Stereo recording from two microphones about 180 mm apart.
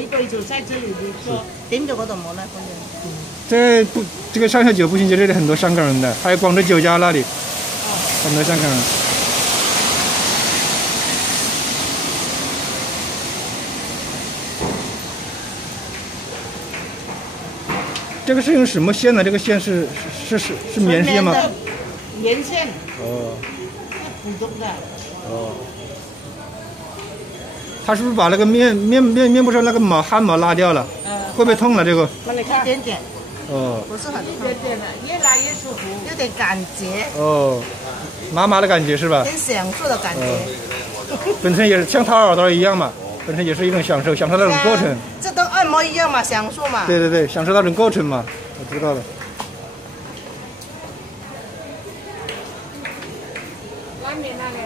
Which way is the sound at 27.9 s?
Centre (ahead or behind).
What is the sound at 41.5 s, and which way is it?
Speech, 10° right (ahead or behind).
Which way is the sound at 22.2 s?
40° left (ahead or behind).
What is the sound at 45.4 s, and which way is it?
A woman's voice, 5° left (ahead or behind).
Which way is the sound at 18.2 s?
5° left (ahead or behind).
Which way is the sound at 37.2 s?
Centre (ahead or behind).